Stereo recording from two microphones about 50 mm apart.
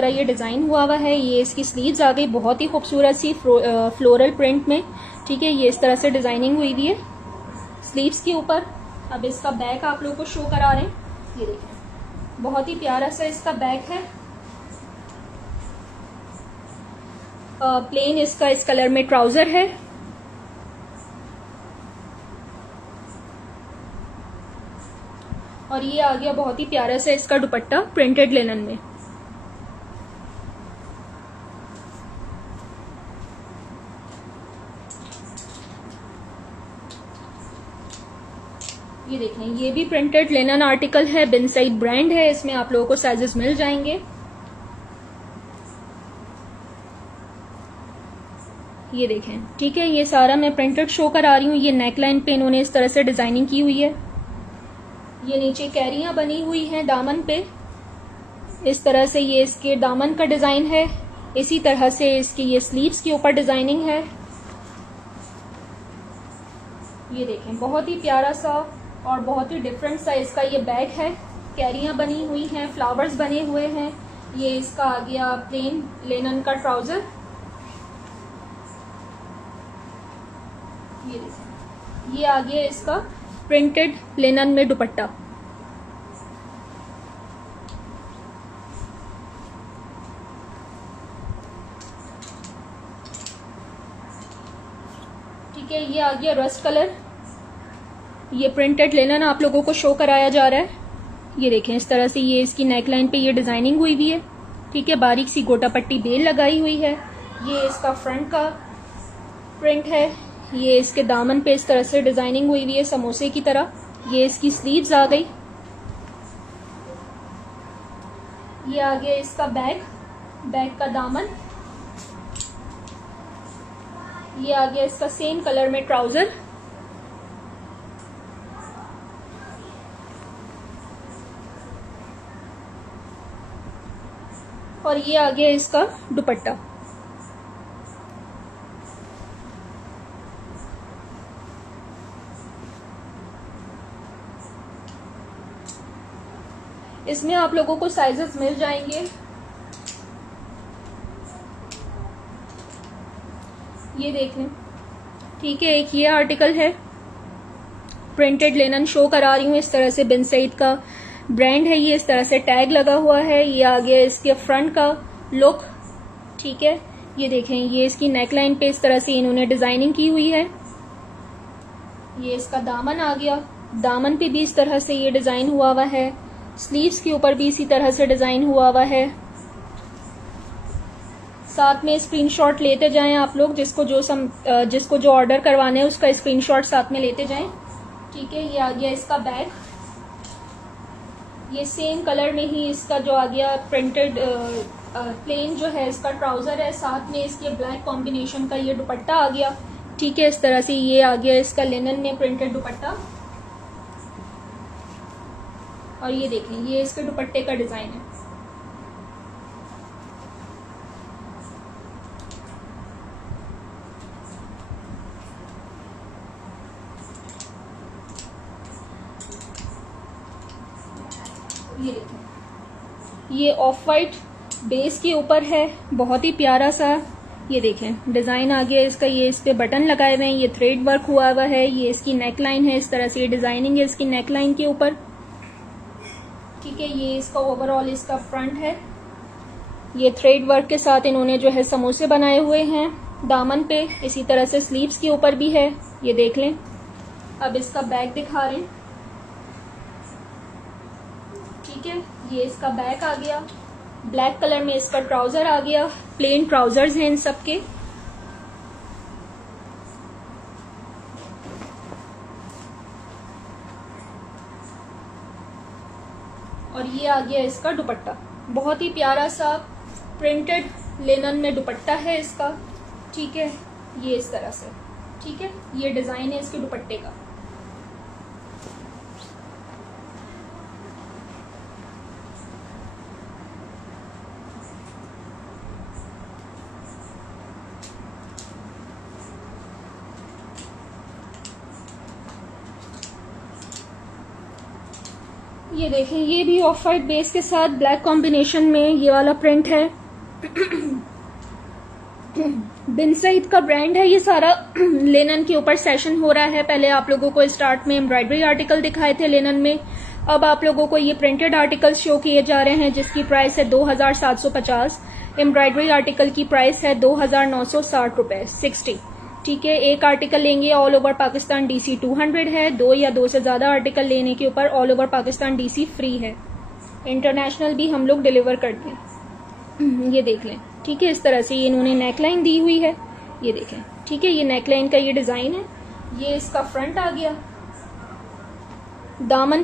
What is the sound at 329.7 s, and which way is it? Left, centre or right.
A woman's voice, left.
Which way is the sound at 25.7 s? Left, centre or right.
Centre.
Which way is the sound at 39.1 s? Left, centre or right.
Centre.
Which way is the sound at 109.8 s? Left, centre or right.
Centre.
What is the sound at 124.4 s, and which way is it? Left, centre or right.
A woman's voice, left.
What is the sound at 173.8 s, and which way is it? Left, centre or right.
A woman's voice, left.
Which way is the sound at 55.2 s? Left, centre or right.
Centre.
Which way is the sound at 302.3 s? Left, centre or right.
Left.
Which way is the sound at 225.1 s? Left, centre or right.
Left.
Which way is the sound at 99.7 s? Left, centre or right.
Centre.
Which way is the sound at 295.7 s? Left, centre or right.
Centre.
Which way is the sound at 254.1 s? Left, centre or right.
Left.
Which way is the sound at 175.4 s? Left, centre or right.
Centre.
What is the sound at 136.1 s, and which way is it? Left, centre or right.
A woman's voice, left.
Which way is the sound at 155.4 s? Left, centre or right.
Left.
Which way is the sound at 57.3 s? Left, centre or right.
Left.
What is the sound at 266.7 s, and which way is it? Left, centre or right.
A woman's voice, centre.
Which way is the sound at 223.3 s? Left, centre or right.
Left.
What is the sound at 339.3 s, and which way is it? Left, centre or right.
A woman's voice, left.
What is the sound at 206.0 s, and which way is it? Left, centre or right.
A woman's voice, centre.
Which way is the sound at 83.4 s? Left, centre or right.
Left.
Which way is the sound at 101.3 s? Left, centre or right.
Left.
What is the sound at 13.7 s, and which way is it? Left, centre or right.
A woman's voice, left.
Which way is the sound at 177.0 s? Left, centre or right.
Left.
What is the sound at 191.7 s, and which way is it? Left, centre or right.
A woman's voice, left.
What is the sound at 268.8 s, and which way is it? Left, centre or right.
A woman's voice, centre.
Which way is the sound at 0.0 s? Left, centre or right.
Centre.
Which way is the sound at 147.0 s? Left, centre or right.
Left.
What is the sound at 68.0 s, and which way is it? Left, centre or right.
A woman's voice, centre.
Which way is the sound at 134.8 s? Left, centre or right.
Centre.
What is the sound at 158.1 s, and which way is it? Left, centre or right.
Speech, left.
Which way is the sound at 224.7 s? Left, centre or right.
Left.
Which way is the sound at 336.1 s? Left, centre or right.
Left.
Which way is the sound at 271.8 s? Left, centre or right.
Centre.